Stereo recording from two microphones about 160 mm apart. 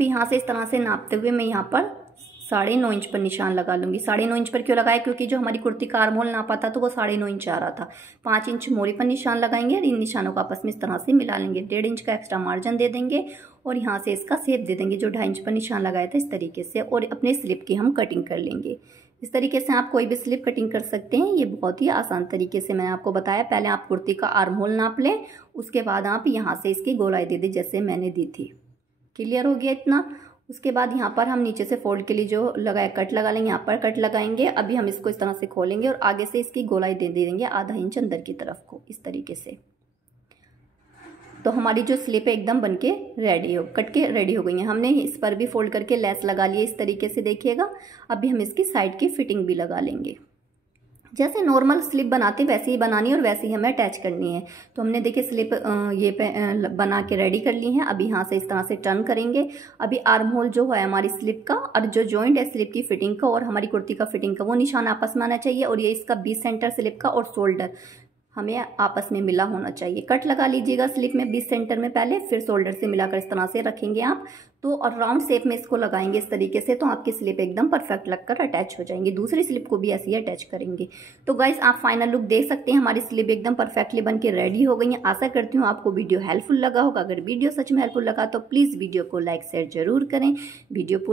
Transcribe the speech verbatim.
यहाँ से इस तरह से नापते हुए मैं यहाँ पर साढ़े नौ इंच पर निशान लगा लूँगी। साढ़े नौ इंच पर क्यों लगाया, क्योंकि जो हमारी कुर्ती का आर्म होल नापा था तो वो साढ़े नौ इंच आ रहा था। पाँच इंच मोरी पर निशान लगाएंगे और इन निशानों को आपस में इस तरह से मिला लेंगे। डेढ़ इंच का एक्स्ट्रा मार्जिन दे देंगे और यहाँ से इसका शेप दे देंगे जो ढाई इंच पर निशान लगाया था इस तरीके से, और अपने स्लिप की हम कटिंग कर लेंगे। इस तरीके से आप कोई भी स्लिप कटिंग कर सकते हैं। ये बहुत ही आसान तरीके से मैंने आपको बताया। पहले आप कुर्ती का आर्म होल नाप लें, उसके बाद आप यहाँ से इसकी गोलाई दे दें जैसे मैंने दी थी। क्लियर हो गया इतना। उसके बाद यहाँ पर हम नीचे से फोल्ड के लिए जो लगाया कट लगा लेंगे, यहाँ पर कट लगाएंगे। अभी हम इसको इस तरह से खोलेंगे और आगे से इसकी गोलाई दे देंगे आधा इंच अंदर की तरफ को इस तरीके से। तो हमारी जो स्लिप है एकदम बनके रेडी हो कट के रेडी हो गई है। हमने इस पर भी फोल्ड करके लेस लगा लिया इस तरीके से, देखिएगा। अभी हम इसकी साइड की फिटिंग भी लगा लेंगे। जैसे नॉर्मल स्लिप बनाते वैसे ही बनानी है और वैसे ही हमें अटैच करनी है। तो हमने देखिए स्लिप ये बना के रेडी कर ली है। अभी यहाँ से इस तरह से टर्न करेंगे। अभी आर्म होल जो है हमारी स्लिप का और जो जॉइंट है स्लिप की फिटिंग का और हमारी कुर्ती का फिटिंग का वो निशान आपस में आना चाहिए, और ये इसका बीस सेंटर स्लिप का और शोल्डर हमें आपस में मिला होना चाहिए। कट लगा लीजिएगा स्लिप में बीस सेंटर में पहले, फिर शोल्डर से मिलाकर इस तरह से रखेंगे आप तो, और राउंड शेप में इसको लगाएंगे इस तरीके से, तो आपकी स्लिप एकदम परफेक्ट लगकर अटैच हो जाएंगी। दूसरी स्लिप को भी ऐसे ही अटैच करेंगे। तो गाइस आप फाइनल लुक देख सकते हैं। हमारी स्लिप एकदम परफेक्टली बन के रेडी हो गई है। आशा करती हूँ आपको वीडियो हेल्पफुल लगा होगा। अगर वीडियो सच में हेल्पफुल लगा तो प्लीज़ वीडियो को लाइक शेयर जरूर करें। वीडियो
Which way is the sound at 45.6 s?
20° right (ahead or behind).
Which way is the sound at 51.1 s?
25° right (ahead or behind).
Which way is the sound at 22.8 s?
20° right (ahead or behind).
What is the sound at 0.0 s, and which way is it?
A woman's voice, 15° right (ahead or behind).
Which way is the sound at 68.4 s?
20° right (ahead or behind).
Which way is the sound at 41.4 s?
20° right (ahead or behind).